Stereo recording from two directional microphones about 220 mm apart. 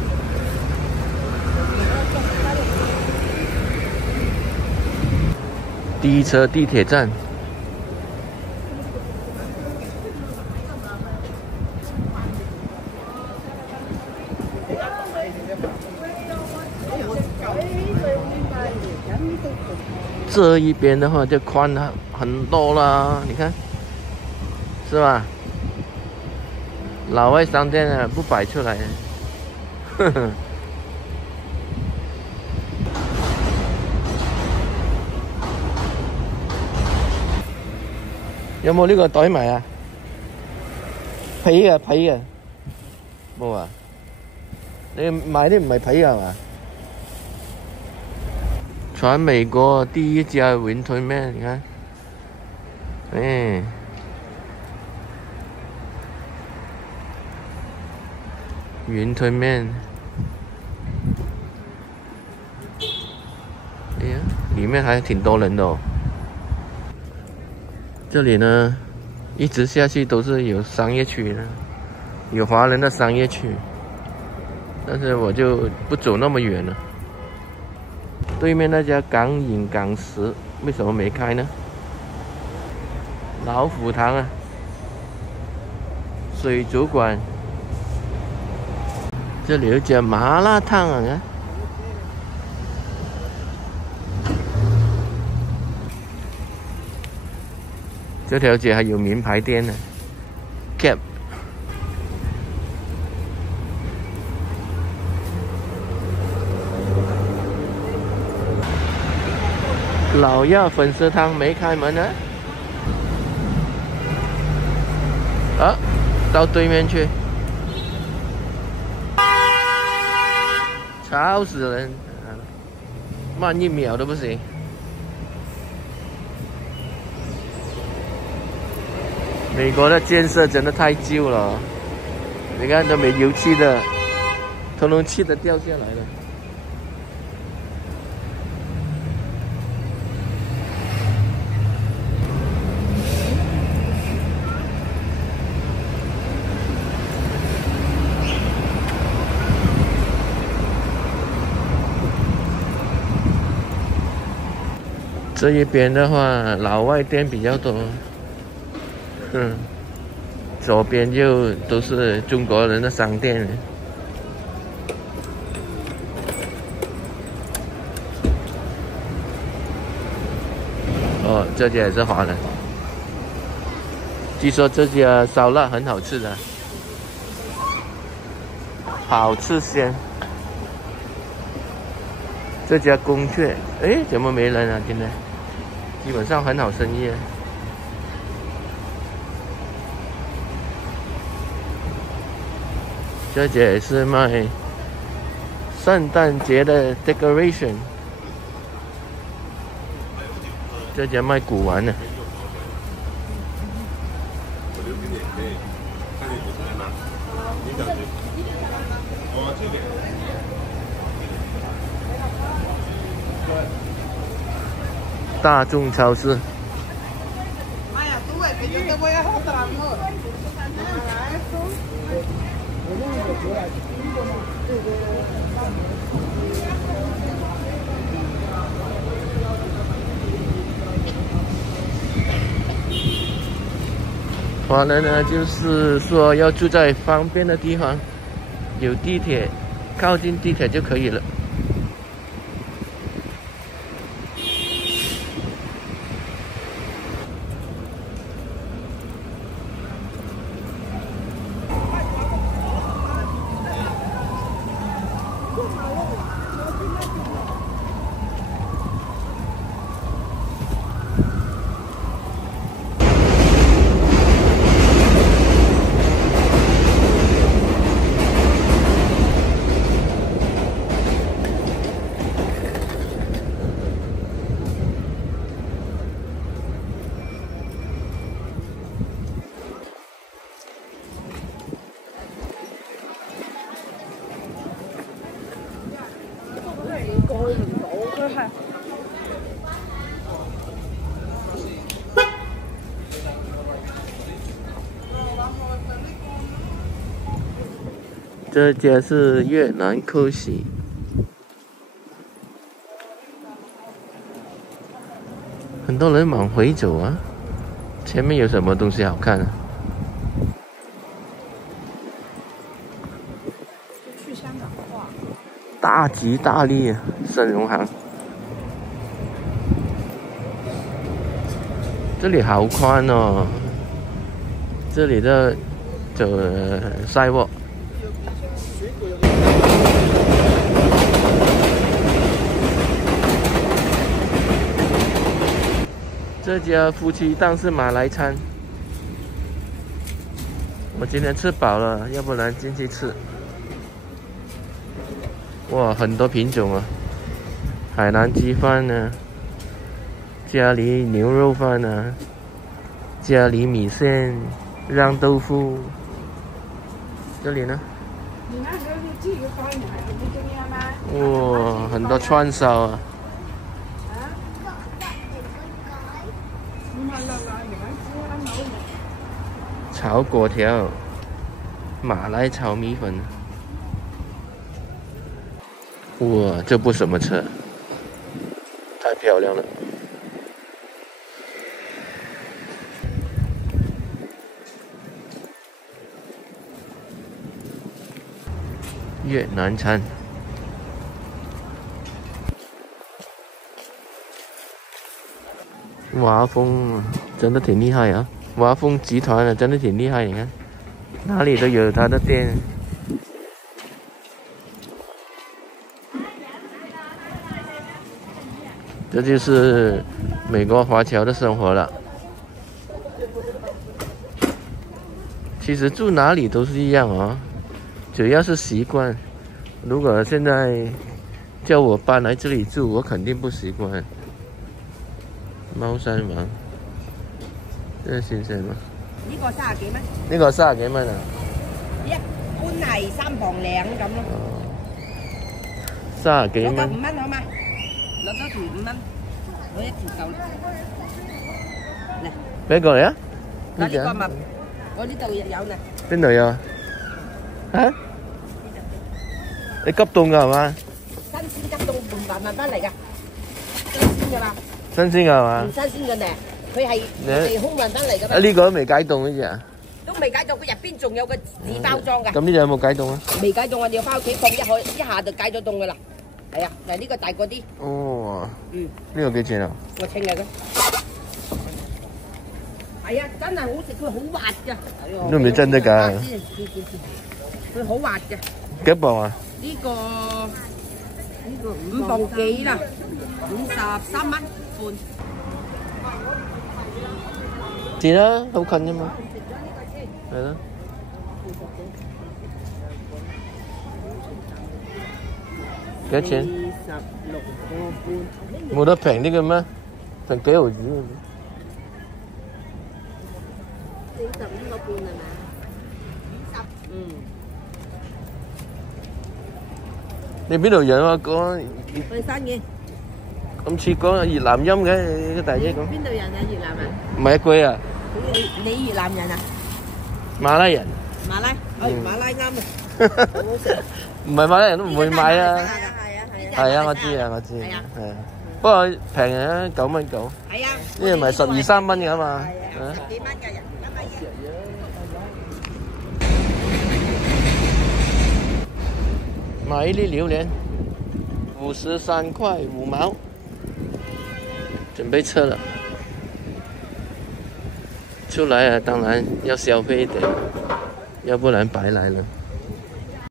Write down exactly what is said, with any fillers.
第一车地铁站。这一边的话就宽很多啦，你看，是吧？老外商店啊，不摆出来，呵呵。有冇呢個袋買啊？皮啊皮啊，冇啊！你買啲唔係皮啊嘛？全美國第一家雲吞麵，你看，哎，雲吞麵，哎呀，裡面還挺多人的哦。这里呢，一直下去都是有商业区的，有华人的商业区，但是我就不走那么远了。对面那家港饮港食为什么没开呢？老虎堂啊，水族馆，这里有家麻辣烫啊，看。这条街还有名牌店呢 ，Cap。老鸭粉丝汤没开门呢，啊，到对面去，吵死人，慢一秒都不行。美国的建设真的太旧了，你看都没油漆的，通通漆的掉下来了。这一边的话，老外店比较多。嗯，左边就都是中国人的商店。哦，这家也是华人。据说这家烧腊很好吃的，好吃鲜。这家宫阙，哎，怎么没人啊？今天基本上很好生意啊。这家也是卖圣诞节的 decoration， 这家卖古玩的。大众超市。华人呢，就是说要住在方便的地方，有地铁，靠近地铁就可以了。 蓋唔到，佢係。这家是越南客喜。很多人往回走啊，前面有什么东西好看啊？去香港的话，大吉大利盛荣行，这里好宽哦，这里的走sidewalk。这家夫妻档是马来餐，我今天吃饱了，要不然进去吃。哇，很多品种啊，海南鸡饭呢，家里牛肉饭呢，家里米线、让豆腐。这里呢？哇，很多串烧啊。炒粿条、马来炒米粉。哇，这部什么车？太漂亮了！越南餐。华丰真的挺厉害啊！华丰集团啊，真的挺厉害，你看，哪里都有他的店。这就是美国华侨的生活了。其实住哪里都是一样哦，主要是习惯。如果现在叫我搬来这里住，我肯定不习惯。貓山王。这先生嘛？呢個三十幾蚊。呢個三十幾蚊啊？一般係三磅零咁咯。哦。三十幾蚊。攞個五蚊好嘛？攞多條五蚊，攞一條夠啦。嚟。邊個嚟啊？攞呢個咪，我呢度有呢。邊度有啊？嚇？你急凍㗎係嘛？新鮮急凍半百萬翻嚟㗎，新鮮㗎啦。新鮮㗎係嘛？唔新鮮㗎咧。佢係係空運翻嚟㗎嘛？啊，呢個都未解凍呢隻啊？都未解凍，佢入邊仲有個紙包裝㗎。咁呢隻有冇解凍啊？未解凍啊！你要翻屋企放一開，一下就解咗凍㗎啦。係啊，嗱呢個大個啲。哦。嗯。呢個幾錢啊？我稱嚟嘅。係啊，真係好食，佢好滑㗎。都唔係真得㗎。佢好滑嘅。幾磅啊？呢個呢個五磅幾啦，五十三蚊半。知啦，好近啫嘛，係咯。幾多錢？二十六個半。冇得平啲嘅咩？平幾毫子嘅。四十五個半係嘛？五十。嗯。你邊度人啊？講。惠山嘅。咁似講越南音嘅，個大姐講。邊度人啊？越南啊？唔係一句啊。你你越南人啊？馬拉人。馬拉，哎，馬拉啱啊，好好食。唔係馬拉人都唔會買啊。係啊係啊。係啊，我知啊，我知。係啊。係啊。不過平啊，九蚊九。係啊。呢個咪十二三蚊㗎嘛。係啊。十幾蚊嘅人，一蚊一。買一粒榴蓮，五十三塊五毛。準備撤了。出來啊，當然要消費一點，要不然白來了。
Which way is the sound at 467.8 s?
15° left (ahead or behind).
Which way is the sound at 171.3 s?
Centre (ahead or behind).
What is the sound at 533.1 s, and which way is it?
Speech, 50° left (ahead or behind).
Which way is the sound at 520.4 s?
5° left (ahead or behind).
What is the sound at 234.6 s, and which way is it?
Speech, 15° left (ahead or behind).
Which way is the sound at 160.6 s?
10° left (ahead or behind).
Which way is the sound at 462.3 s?
25° left (ahead or behind).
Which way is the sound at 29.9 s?
5° left (ahead or behind).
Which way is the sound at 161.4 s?
Centre (ahead or behind).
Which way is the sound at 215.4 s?
10° left (ahead or behind).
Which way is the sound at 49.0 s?
Centre (ahead or behind).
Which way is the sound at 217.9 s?
30° left (ahead or behind).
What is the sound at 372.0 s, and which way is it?
Speech, centre (ahead or behind).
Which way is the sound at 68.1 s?
10° right (ahead or behind).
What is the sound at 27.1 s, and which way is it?
Speech, centre (ahead or behind).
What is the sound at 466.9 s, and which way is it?
A woman's voice, 35° left (ahead or behind).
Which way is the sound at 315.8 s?
10° left (ahead or behind).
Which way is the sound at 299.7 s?
Centre (ahead or behind).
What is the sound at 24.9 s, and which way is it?
Speech, 5° left (ahead or behind).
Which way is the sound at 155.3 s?
Centre (ahead or behind).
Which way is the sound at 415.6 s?
5° left (ahead or behind).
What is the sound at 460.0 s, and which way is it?
Speech, 50° left (ahead or behind).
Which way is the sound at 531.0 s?
20° left (ahead or behind).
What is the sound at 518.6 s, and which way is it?
Speech, 20° left (ahead or behind).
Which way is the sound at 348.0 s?
5° left (ahead or behind).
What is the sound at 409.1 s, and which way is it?
Speech, centre (ahead or behind).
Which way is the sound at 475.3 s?
10° left (ahead or behind).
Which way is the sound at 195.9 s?
Centre (ahead or behind).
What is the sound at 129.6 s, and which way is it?
Speech, 10° left (ahead or behind).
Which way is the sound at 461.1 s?
50° left (ahead or behind).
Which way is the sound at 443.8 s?
Centre (ahead or behind).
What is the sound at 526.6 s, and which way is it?
Speech, 5° left (ahead or behind).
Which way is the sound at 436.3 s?
10° left (ahead or behind).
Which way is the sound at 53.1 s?
Centre (ahead or behind).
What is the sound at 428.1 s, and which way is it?
Speech, 15° left (ahead or behind).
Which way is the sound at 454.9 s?
10° left (ahead or behind).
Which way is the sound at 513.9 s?
5° left (ahead or behind).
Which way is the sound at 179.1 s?
Centre (ahead or behind).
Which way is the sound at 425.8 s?
25° left (ahead or behind).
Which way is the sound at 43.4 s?
Centre (ahead or behind).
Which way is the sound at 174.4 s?
Centre (ahead or behind).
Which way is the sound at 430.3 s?
20° left (ahead or behind).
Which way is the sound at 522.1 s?
40° left (ahead or behind).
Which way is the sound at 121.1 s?
10° left (ahead or behind).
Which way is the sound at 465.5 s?
25° left (ahead or behind).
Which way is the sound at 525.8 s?
55° left (ahead or behind).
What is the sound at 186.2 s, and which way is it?
Speech, 5° left (ahead or behind).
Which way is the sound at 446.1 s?
15° left (ahead or behind).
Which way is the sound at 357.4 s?
15° left (ahead or behind).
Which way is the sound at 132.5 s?
5° left (ahead or behind).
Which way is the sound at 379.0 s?
5° right (ahead or behind).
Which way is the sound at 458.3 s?
15° left (ahead or behind).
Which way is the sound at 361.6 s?
Centre (ahead or behind).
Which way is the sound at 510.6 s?
5° left (ahead or behind).